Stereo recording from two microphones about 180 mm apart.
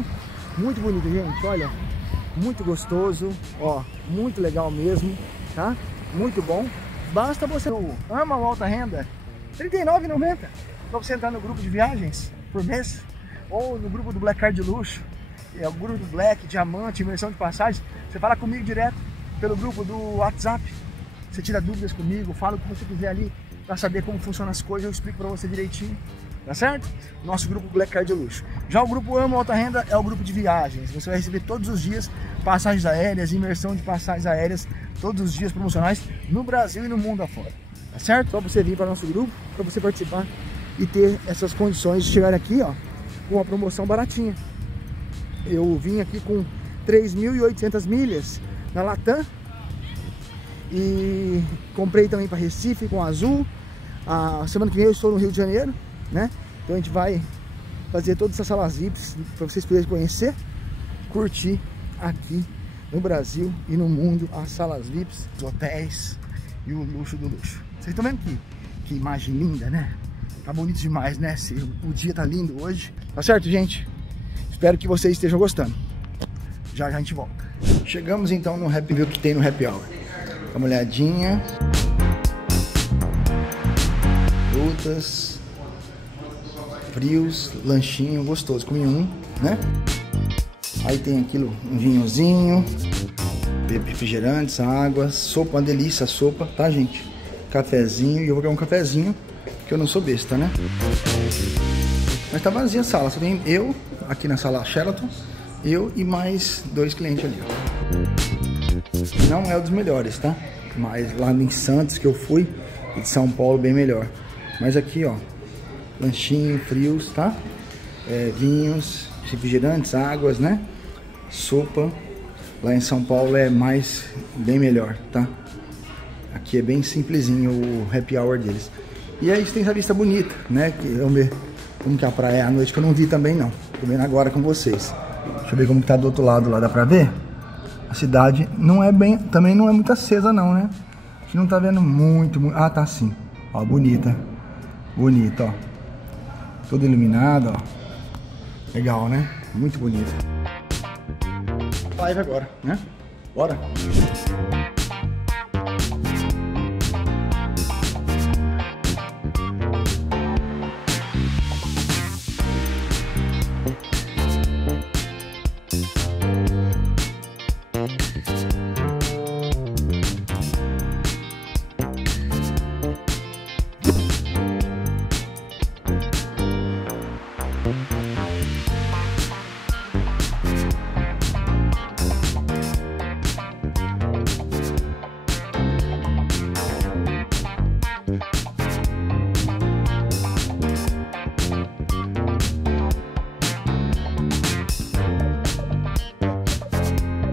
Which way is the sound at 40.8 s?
15° right (ahead or behind).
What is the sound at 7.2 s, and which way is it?
Speech, centre (ahead or behind).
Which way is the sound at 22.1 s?
Centre (ahead or behind).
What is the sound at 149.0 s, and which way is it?
A man's voice, 15° right (ahead or behind).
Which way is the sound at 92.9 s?
Centre (ahead or behind).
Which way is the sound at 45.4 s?
10° right (ahead or behind).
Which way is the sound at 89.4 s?
5° right (ahead or behind).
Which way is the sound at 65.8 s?
5° right (ahead or behind).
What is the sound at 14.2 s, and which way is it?
Speech, centre (ahead or behind).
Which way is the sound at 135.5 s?
10° right (ahead or behind).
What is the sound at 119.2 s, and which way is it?
A man's voice, 10° left (ahead or behind).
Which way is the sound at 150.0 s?
Centre (ahead or behind).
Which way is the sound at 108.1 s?
Centre (ahead or behind).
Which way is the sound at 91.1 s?
15° right (ahead or behind).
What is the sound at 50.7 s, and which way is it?
Speech, 15° right (ahead or behind).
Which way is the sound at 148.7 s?
5° left (ahead or behind).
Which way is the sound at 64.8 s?
5° right (ahead or behind).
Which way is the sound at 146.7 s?
Centre (ahead or behind).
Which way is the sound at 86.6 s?
Centre (ahead or behind).